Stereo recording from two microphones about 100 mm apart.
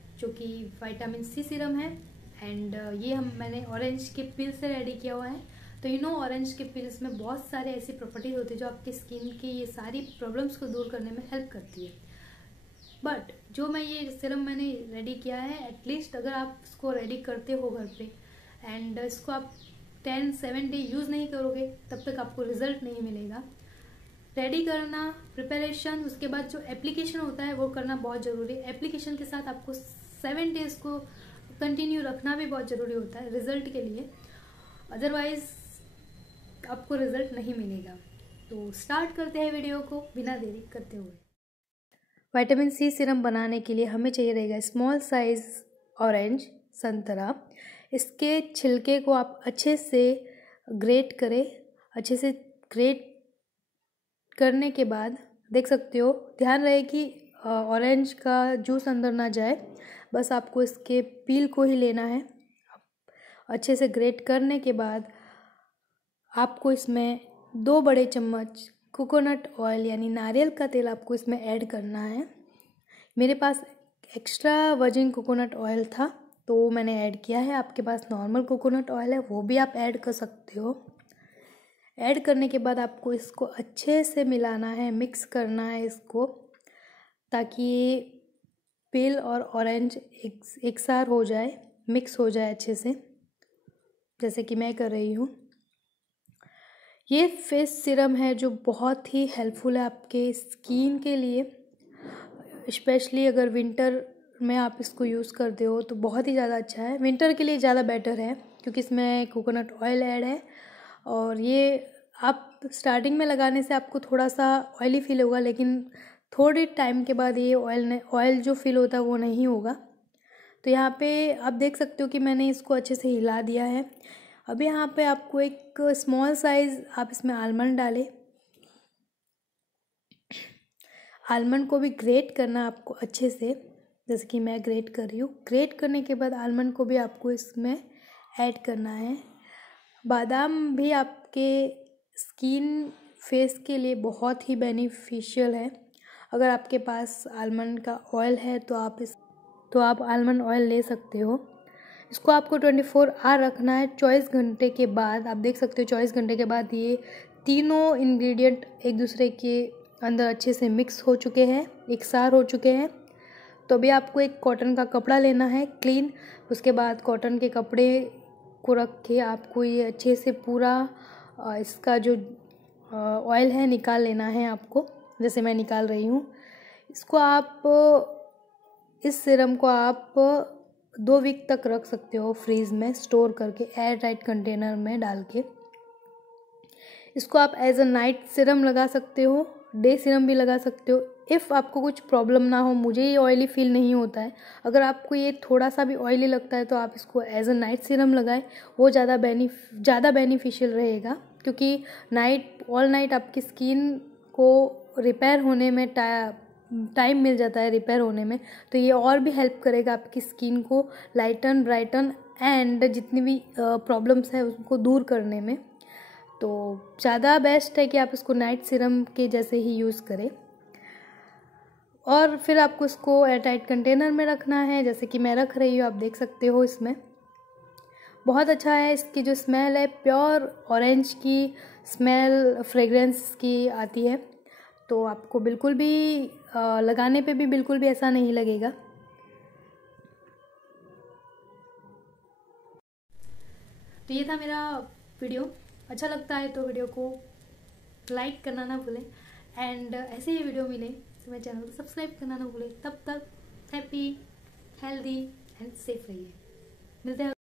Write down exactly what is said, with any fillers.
जो कि vitamin C serum है। एंड ये हम मैंने ऑरेंज के पिल से रेडी किया हुआ है। तो यू नो ऑरेंज के पिल्स में बहुत सारे ऐसी प्रॉपर्टीज होती है जो आपकी स्किन की ये सारी प्रॉब्लम्स को दूर करने में हेल्प करती है। बट जो मैं ये सीरम मैंने रेडी किया है, एटलीस्ट अगर आप इसको रेडी करते हो घर पे एंड इसको आप टेन सेवन डे यूज़ नहीं करोगे तब तक आपको रिजल्ट नहीं मिलेगा। रेडी करना, प्रिपरेशन, उसके बाद जो एप्लीकेशन होता है वो करना बहुत ज़रूरी है। एप्लीकेशन के साथ आपको सेवन डेज को कंटिन्यू रखना भी बहुत ज़रूरी होता है रिजल्ट के लिए, अदरवाइज आपको रिजल्ट नहीं मिलेगा। तो स्टार्ट करते हैं वीडियो को बिना देरी करते हुए। विटामिन सी सीरम बनाने के लिए हमें चाहिए रहेगा स्मॉल साइज ऑरेंज संतरा। इसके छिलके को आप अच्छे से ग्रेट करें। अच्छे से ग्रेट करने के बाद देख सकते हो, ध्यान रहे कि ऑरेंज का जूस अंदर ना जाए, बस आपको इसके पील को ही लेना है। अच्छे से ग्रेट करने के बाद आपको इसमें दो बड़े चम्मच कोकोनट ऑयल यानी नारियल का तेल आपको इसमें ऐड करना है। मेरे पास एक्स्ट्रा वर्जिन कोकोनट ऑयल था तो मैंने ऐड किया है। आपके पास नॉर्मल कोकोनट ऑयल है वो भी आप ऐड कर सकते हो। ऐड करने के बाद आपको इसको अच्छे से मिलाना है, मिक्स करना है इसको, ताकि पिल और ऑरेंज एक एक साथ हो जाए, मिक्स हो जाए अच्छे से, जैसे कि मैं कर रही हूँ। ये फेस सीरम है जो बहुत ही हेल्पफुल है आपके स्किन के लिए, स्पेशली अगर विंटर में आप इसको यूज़ करते हो तो बहुत ही ज़्यादा अच्छा है। विंटर के लिए ज़्यादा बेटर है क्योंकि इसमें कोकोनट ऑयल ऐड है और ये आप स्टार्टिंग में लगाने से आपको थोड़ा सा ऑयली फील होगा, लेकिन थोड़े टाइम के बाद ये ऑयल ऑयल जो फील होता है वो नहीं होगा। तो यहाँ पे आप देख सकते हो कि मैंने इसको अच्छे से हिला दिया है। अब यहाँ पे आपको एक स्मॉल साइज़ आप इसमें आलमंड डालें। आलमंड को भी ग्रेट करना आपको अच्छे से, जैसे कि मैं ग्रेट कर रही हूँ। ग्रेट करने के बाद आलमंड को भी आपको इसमें ऐड करना है। बादाम भी आपके स्किन फेस के लिए बहुत ही बेनिफिशियल है। अगर आपके पास आलमंड का ऑयल है तो आप इस तो आप आलमंड ऑयल ले सकते हो। इसको आपको चौबीस आवर रखना है। चौबीस घंटे के बाद आप देख सकते हो, चौबीस घंटे के बाद ये तीनों इंग्रेडिएंट एक दूसरे के अंदर अच्छे से मिक्स हो चुके हैं, एक साथ हो चुके हैं। तो अभी आपको एक कॉटन का कपड़ा लेना है क्लीन। उसके बाद कॉटन के कपड़े को रख के आपको ये अच्छे से पूरा इसका जो ऑयल है निकाल लेना है आपको, जैसे मैं निकाल रही हूँ। इसको आप इस सीरम को आप दो वीक तक रख सकते हो फ्रीज में स्टोर करके, एयर टाइट कंटेनर में डाल के। इसको आप एज अ नाइट सीरम लगा सकते हो, डे सीरम भी लगा सकते हो। इफ़ आपको कुछ प्रॉब्लम ना हो, मुझे ये ऑयली फील नहीं होता है, अगर आपको ये थोड़ा सा भी ऑयली लगता है तो आप इसको एज अ नाइट सीरम लगाएं, वो ज़्यादा बेनिफ ज़्यादा बेनिफिशियल रहेगा। क्योंकि नाइट ऑल नाइट आपकी स्किन को रिपेयर होने में टाइम मिल जाता है, रिपेयर होने में, तो ये और भी हेल्प करेगा आपकी स्किन को लाइटन ब्राइटन एंड जितनी भी प्रॉब्लम्स है उसको दूर करने में। तो ज़्यादा बेस्ट है कि आप इसको नाइट सीरम के जैसे ही यूज़ करें। और फिर आपको इसको एयरटाइट कंटेनर में रखना है, जैसे कि मैं रख रही हूँ, आप देख सकते हो। इसमें बहुत अच्छा है, इसकी जो स्मेल है प्योर ऑरेंज की स्मेल, फ्रेग्रेंस की आती है। तो आपको बिल्कुल भी आ, लगाने पे भी बिल्कुल भी ऐसा नहीं लगेगा। तो ये था मेरा वीडियो। अच्छा लगता है तो वीडियो को लाइक करना ना भूलें एंड ऐसे ही वीडियो मिले तो मेरे चैनल को सब्सक्राइब करना ना भूलें। तब तक हैप्पी, हेल्दी एंड सेफ रहिए। मिलते हैं।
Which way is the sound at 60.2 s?
45° left (ahead or behind).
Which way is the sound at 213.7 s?
50° left (ahead or behind).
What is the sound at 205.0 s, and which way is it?
A woman's voice, 50° left (ahead or behind).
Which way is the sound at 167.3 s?
50° left (ahead or behind).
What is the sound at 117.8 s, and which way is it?
Speech, 35° left (ahead or behind).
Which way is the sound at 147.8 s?
50° left (ahead or behind).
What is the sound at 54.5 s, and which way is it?
A woman's voice, 50° left (ahead or behind).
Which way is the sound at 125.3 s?
50° left (ahead or behind).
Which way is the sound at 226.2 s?
60° left (ahead or behind).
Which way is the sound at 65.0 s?
25° left (ahead or behind).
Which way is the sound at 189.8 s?
50° left (ahead or behind).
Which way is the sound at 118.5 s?
45° left (ahead or behind).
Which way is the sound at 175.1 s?
60° left (ahead or behind).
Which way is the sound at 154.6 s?
50° left (ahead or behind).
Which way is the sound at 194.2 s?
50° left (ahead or behind).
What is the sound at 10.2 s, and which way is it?
A woman's voice, 20° left (ahead or behind).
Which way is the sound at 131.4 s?
45° left (ahead or behind).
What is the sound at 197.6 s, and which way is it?
A woman's voice, 55° left (ahead or behind).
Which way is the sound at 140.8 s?
55° left (ahead or behind).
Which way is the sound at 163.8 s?
45° left (ahead or behind).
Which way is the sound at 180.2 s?
40° left (ahead or behind).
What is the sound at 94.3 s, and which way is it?
A woman's voice, 55° left (ahead or behind).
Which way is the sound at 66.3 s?
65° left (ahead or behind).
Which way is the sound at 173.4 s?
55° left (ahead or behind).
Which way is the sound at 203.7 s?
35° left (ahead or behind).